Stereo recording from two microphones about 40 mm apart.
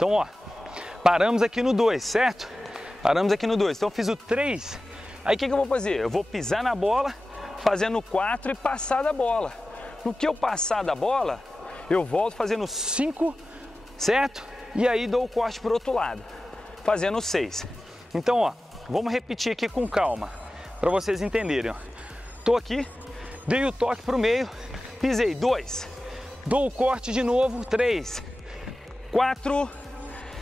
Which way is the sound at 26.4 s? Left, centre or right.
Right.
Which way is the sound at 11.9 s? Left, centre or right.
Left.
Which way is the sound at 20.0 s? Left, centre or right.
Right.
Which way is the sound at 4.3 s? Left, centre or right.
Right.